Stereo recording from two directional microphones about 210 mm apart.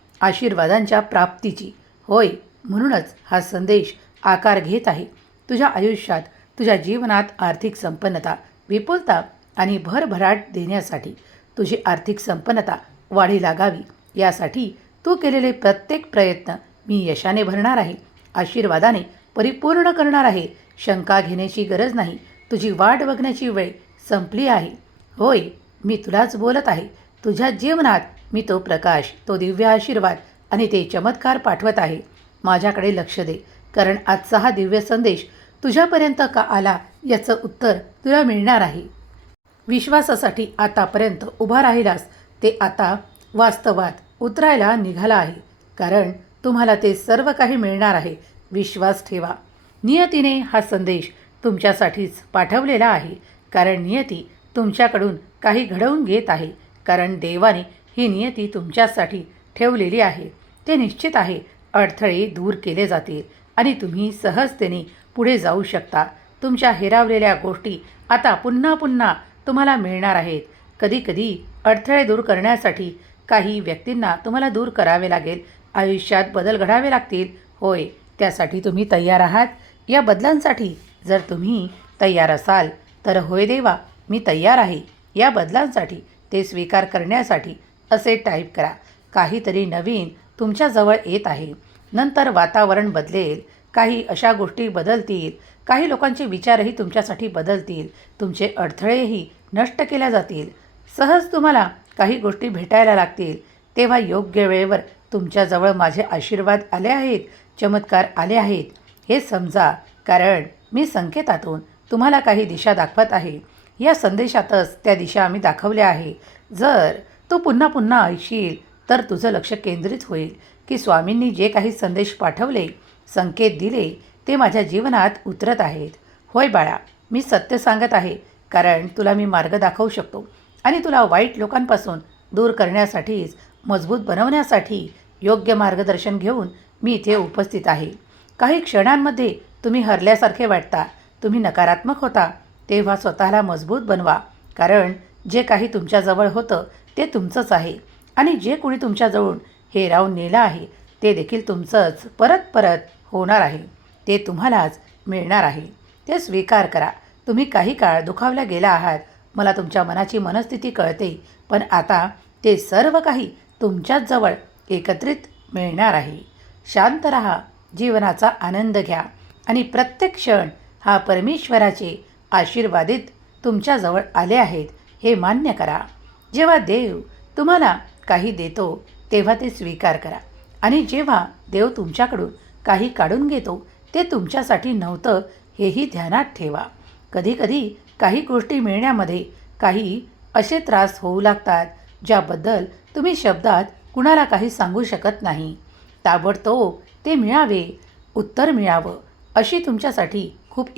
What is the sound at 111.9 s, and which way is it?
A woman's voice, 15° right (ahead or behind).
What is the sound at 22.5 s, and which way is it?
A woman's voice, 10° right (ahead or behind).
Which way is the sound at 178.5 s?
15° right (ahead or behind).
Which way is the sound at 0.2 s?
15° right (ahead or behind).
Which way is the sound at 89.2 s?
15° right (ahead or behind).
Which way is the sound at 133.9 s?
15° right (ahead or behind).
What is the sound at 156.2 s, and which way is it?
A woman's voice, 15° right (ahead or behind).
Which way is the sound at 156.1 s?
15° right (ahead or behind).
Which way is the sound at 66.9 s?
10° right (ahead or behind).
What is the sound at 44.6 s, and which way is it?
A woman's voice, 20° right (ahead or behind).